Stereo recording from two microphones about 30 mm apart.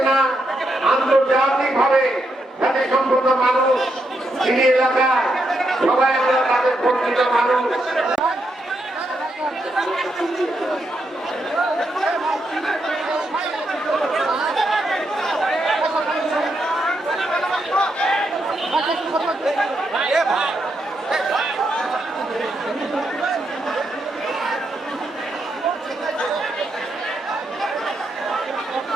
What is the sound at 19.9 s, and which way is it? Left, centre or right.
Chatter, centre.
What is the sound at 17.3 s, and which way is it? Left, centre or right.
Chatter, centre.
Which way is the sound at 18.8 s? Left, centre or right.
Right.